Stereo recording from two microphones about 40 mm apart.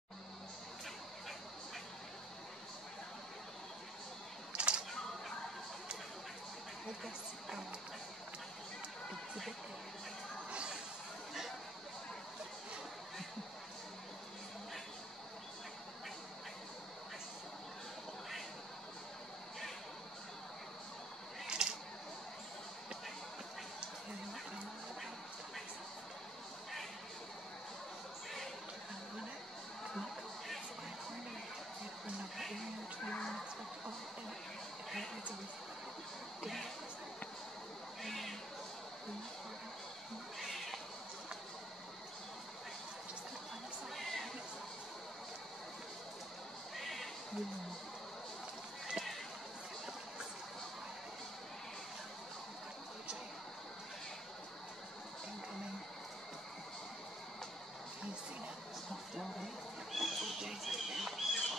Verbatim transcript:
You've seen it. Stuffed away. That's what Jay's doing.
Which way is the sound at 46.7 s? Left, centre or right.
Centre.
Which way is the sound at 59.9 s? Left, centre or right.
Centre.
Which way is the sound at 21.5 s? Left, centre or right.
Right.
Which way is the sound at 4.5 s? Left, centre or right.
Right.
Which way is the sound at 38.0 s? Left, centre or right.
Centre.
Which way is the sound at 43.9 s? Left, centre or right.
Centre.